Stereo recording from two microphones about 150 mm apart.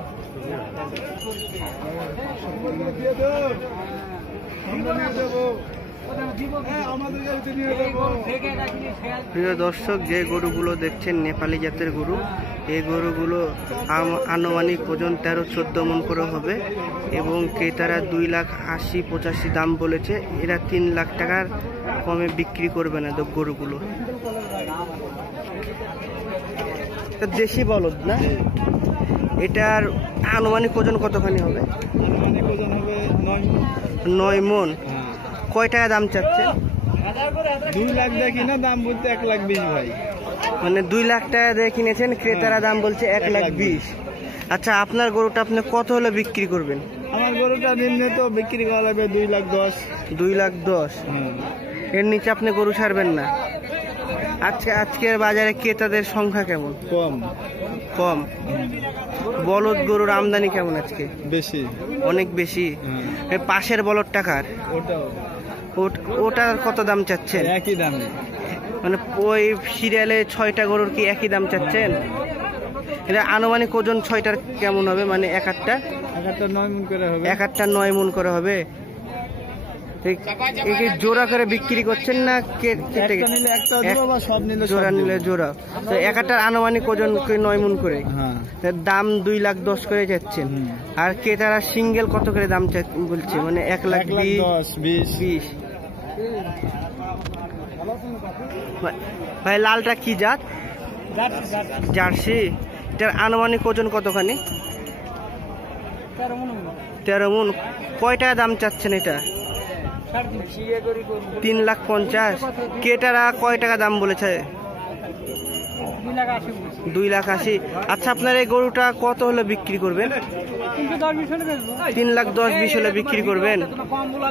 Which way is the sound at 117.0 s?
5° left (ahead or behind).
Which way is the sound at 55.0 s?
Centre (ahead or behind).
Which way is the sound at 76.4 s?
90° left.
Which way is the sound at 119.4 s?
15° left (ahead or behind).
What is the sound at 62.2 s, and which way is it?
Speech, centre (ahead or behind).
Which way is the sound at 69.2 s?
Centre (ahead or behind).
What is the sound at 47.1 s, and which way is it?
A man's voice, 60° left (ahead or behind).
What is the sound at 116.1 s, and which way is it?
Speech, 20° left (ahead or behind).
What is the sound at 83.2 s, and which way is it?
Speech, 80° left.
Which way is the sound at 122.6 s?
Centre (ahead or behind).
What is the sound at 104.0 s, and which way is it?
Speech, 10° left (ahead or behind).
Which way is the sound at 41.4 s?
15° left (ahead or behind).